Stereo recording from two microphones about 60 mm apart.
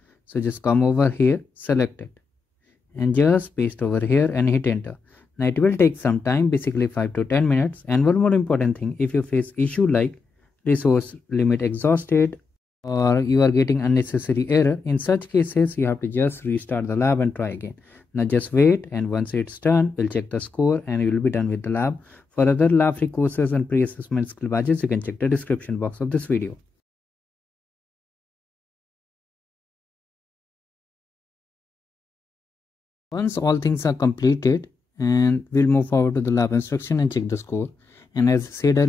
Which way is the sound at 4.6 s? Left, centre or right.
Left.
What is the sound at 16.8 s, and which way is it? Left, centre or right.
Speech, left.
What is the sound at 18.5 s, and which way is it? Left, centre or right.
Speech, left.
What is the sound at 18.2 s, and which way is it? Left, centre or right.
Speech, left.